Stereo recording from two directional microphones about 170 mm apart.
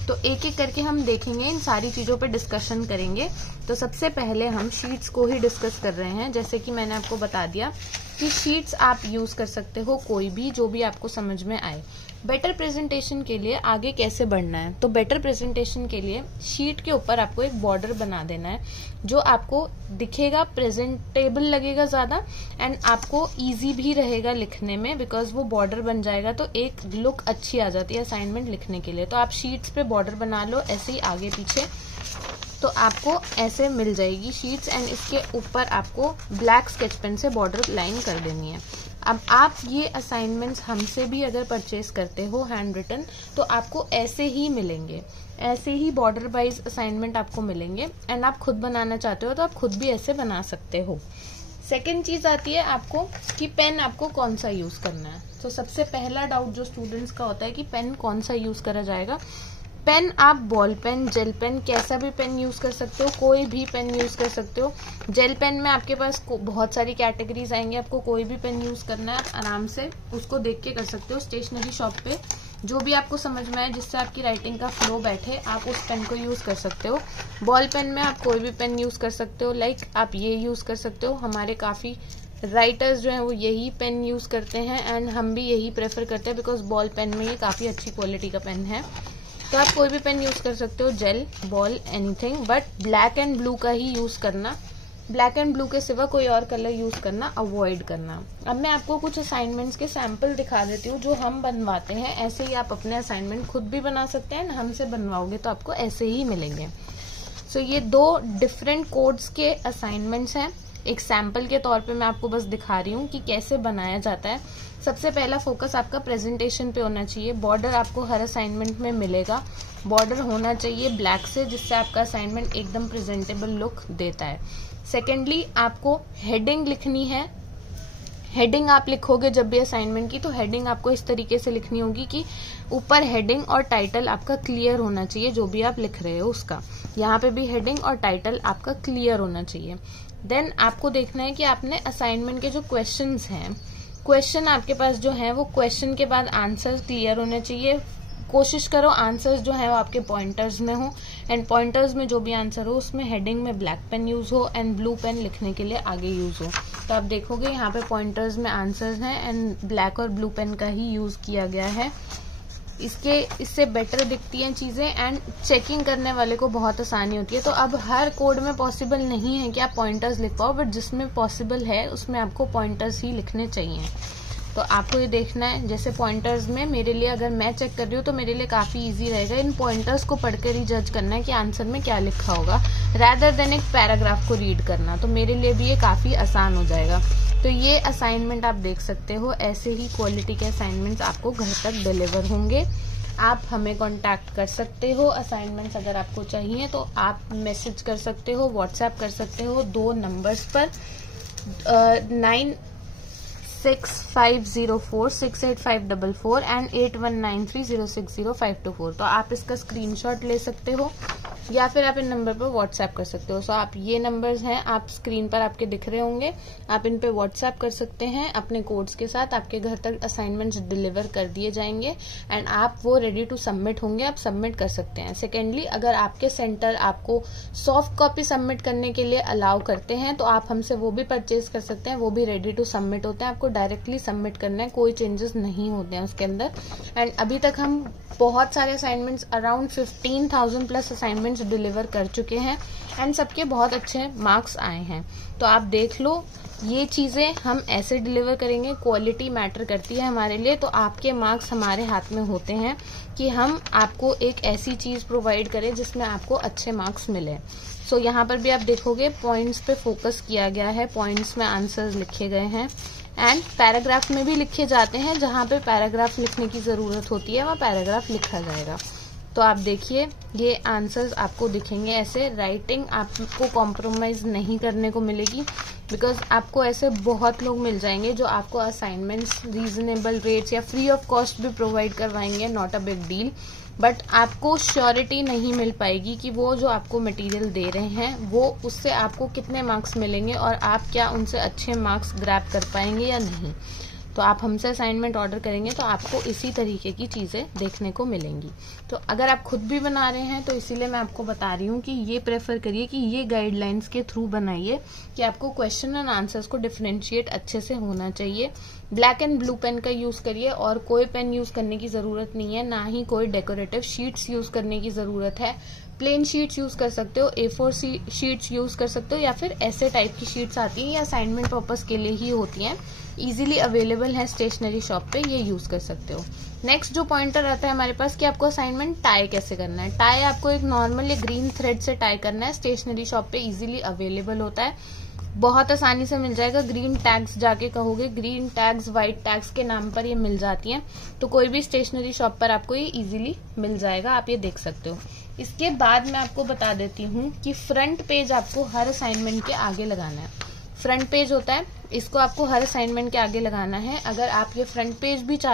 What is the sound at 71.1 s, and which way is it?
A woman's voice, 25° left (ahead or behind).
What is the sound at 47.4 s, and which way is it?
A woman's voice, 25° left (ahead or behind).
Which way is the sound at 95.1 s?
20° left (ahead or behind).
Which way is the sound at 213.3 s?
25° left (ahead or behind).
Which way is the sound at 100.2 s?
50° left (ahead or behind).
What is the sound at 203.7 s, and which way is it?
A woman's voice, 20° left (ahead or behind).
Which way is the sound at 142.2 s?
30° left (ahead or behind).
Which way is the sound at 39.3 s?
20° left (ahead or behind).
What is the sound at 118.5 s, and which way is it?
A woman's voice, 25° left (ahead or behind).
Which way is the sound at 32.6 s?
25° left (ahead or behind).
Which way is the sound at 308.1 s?
25° left (ahead or behind).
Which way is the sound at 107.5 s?
25° left (ahead or behind).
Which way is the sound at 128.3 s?
30° left (ahead or behind).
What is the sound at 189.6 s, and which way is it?
A woman's voice, 25° left (ahead or behind).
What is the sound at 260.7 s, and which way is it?
Speech, 25° left (ahead or behind).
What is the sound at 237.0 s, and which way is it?
A woman's voice, 25° left (ahead or behind).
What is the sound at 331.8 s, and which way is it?
A woman's voice, 25° left (ahead or behind).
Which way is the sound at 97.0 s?
20° left (ahead or behind).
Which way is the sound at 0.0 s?
25° left (ahead or behind).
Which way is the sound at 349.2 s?
25° left (ahead or behind).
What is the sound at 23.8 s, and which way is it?
A woman's voice, 30° left (ahead or behind).